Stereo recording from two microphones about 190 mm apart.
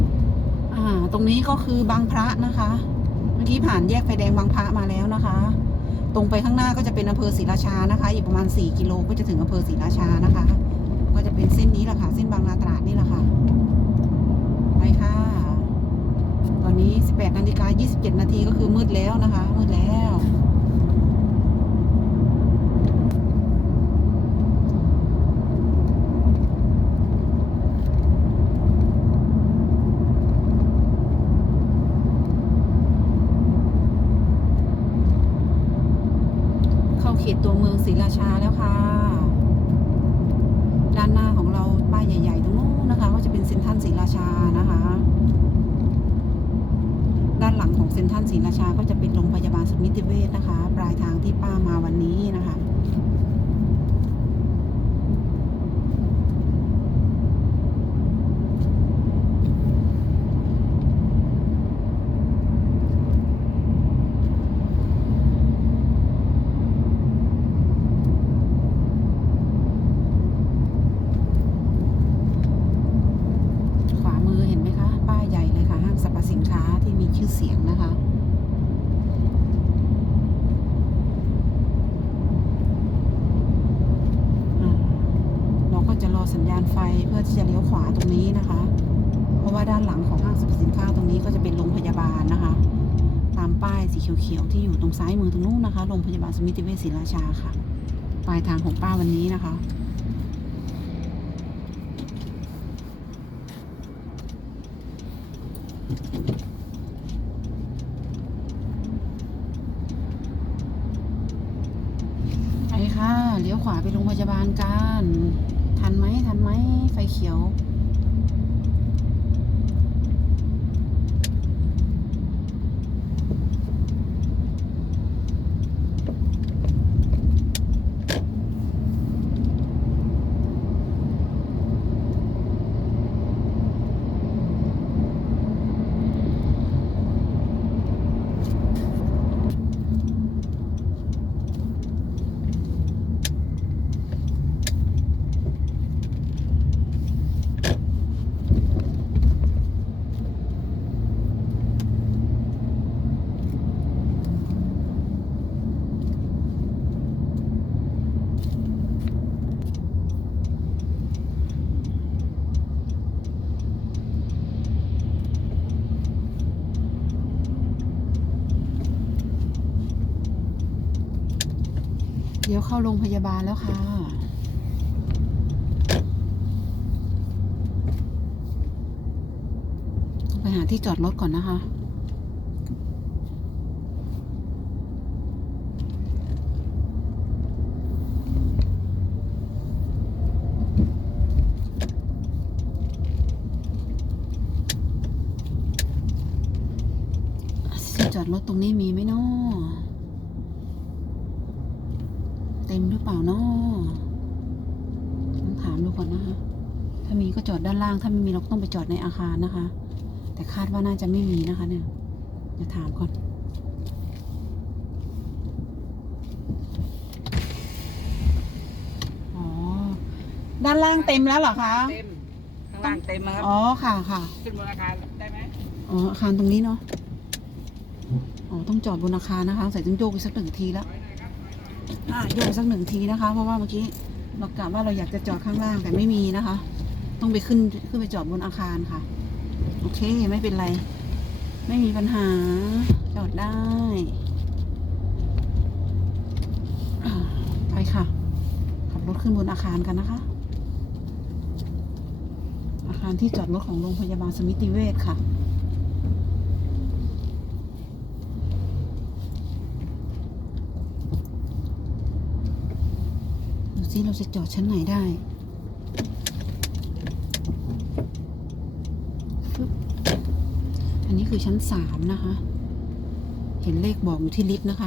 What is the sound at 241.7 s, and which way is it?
Speech, 10° right (ahead or behind).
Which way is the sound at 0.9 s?
10° right (ahead or behind).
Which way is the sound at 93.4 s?
10° right (ahead or behind).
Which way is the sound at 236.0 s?
10° right (ahead or behind).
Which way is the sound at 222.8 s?
60° right (ahead or behind).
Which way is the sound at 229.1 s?
5° right (ahead or behind).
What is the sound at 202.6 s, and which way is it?
Music, 15° right (ahead or behind).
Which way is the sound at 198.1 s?
15° right (ahead or behind).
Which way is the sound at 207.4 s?
20° right (ahead or behind).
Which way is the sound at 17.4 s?
10° right (ahead or behind).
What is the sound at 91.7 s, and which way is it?
Vehicle, 10° right (ahead or behind).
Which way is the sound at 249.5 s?
10° right (ahead or behind).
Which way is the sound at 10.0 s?
10° right (ahead or behind).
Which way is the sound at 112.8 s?
15° right (ahead or behind).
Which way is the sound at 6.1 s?
10° right (ahead or behind).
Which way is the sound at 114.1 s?
5° right (ahead or behind).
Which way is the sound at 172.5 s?
10° right (ahead or behind).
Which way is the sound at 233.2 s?
5° right (ahead or behind).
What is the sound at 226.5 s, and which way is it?
Speech, 5° right (ahead or behind).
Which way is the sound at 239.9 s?
5° right (ahead or behind).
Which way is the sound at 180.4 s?
15° right (ahead or behind).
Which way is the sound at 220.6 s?
20° right (ahead or behind).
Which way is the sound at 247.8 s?
15° right (ahead or behind).